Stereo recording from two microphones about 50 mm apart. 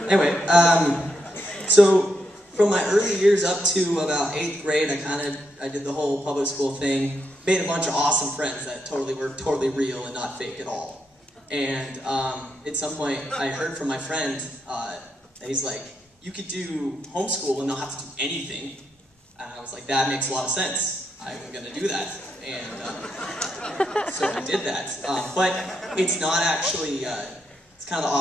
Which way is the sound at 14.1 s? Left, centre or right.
Centre.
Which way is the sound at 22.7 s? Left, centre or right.
Centre.